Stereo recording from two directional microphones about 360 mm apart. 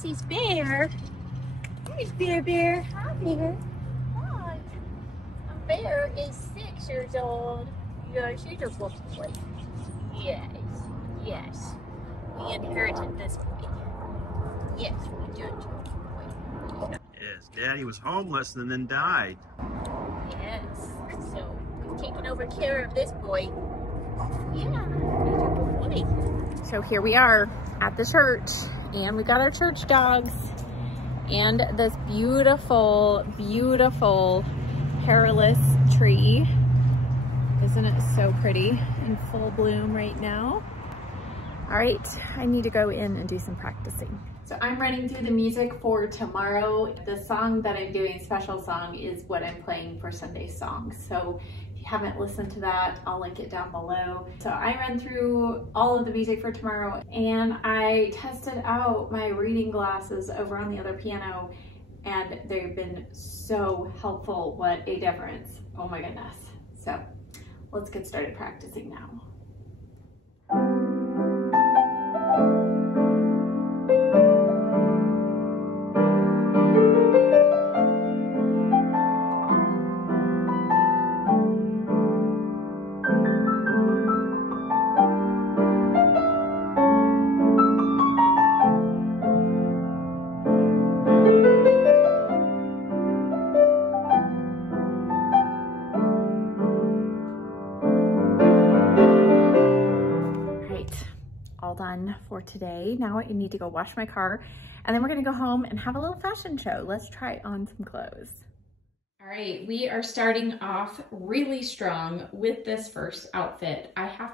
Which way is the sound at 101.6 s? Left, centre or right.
Centre.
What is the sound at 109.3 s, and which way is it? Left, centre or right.
A woman's voice, centre.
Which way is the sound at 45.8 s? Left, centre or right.
Centre.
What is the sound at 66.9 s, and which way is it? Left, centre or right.
A woman's voice, centre.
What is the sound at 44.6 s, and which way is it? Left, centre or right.
Speech, centre.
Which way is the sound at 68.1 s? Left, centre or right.
Centre.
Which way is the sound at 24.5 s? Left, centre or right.
Centre.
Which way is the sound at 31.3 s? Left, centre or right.
Centre.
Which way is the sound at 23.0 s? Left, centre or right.
Centre.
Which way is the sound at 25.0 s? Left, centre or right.
Right.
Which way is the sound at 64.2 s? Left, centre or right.
Centre.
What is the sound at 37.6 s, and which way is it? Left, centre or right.
A woman's voice, centre.